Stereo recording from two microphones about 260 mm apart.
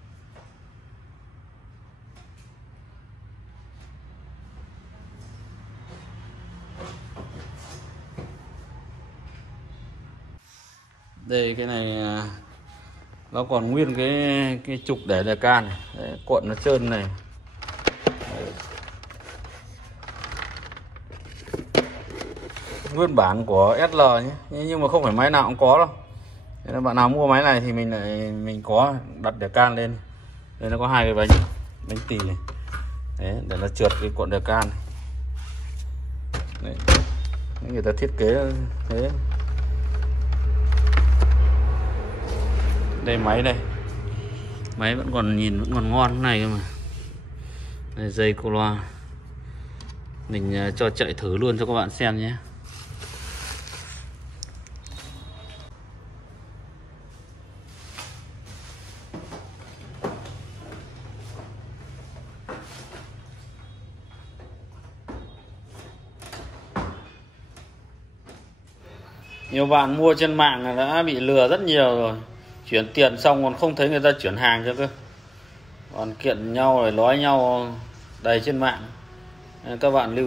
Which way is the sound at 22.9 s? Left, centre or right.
Centre.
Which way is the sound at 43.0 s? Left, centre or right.
Centre.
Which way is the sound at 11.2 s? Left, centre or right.
Right.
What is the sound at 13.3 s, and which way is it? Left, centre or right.
A man's voice, centre.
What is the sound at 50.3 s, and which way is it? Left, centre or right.
Speech, centre.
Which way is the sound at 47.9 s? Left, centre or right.
Centre.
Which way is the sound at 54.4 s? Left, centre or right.
Centre.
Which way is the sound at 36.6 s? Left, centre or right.
Centre.